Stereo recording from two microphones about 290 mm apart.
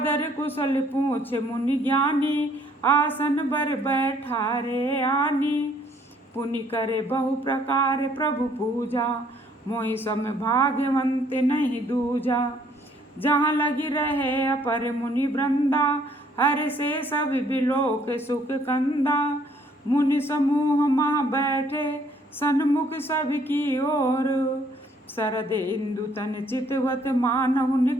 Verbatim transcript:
दर कुशल पूछ मुनि ज्ञानी, आसन बर बैठा रे आनी। पुनि करे बहु प्रकार प्रभु पूजा, मोहि सम भाग्यवंत नहीं दूजा। जहाँ लगी रहे अपर मुनि वृंदा, हर से सब बिलोक सुख कंदा। मुनि समूह महा बैठे सन्मुख सब की ओर, शरद इंदु तन चितवत मानहु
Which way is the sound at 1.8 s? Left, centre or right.
Centre.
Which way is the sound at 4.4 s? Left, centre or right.
Centre.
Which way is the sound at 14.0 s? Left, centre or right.
Centre.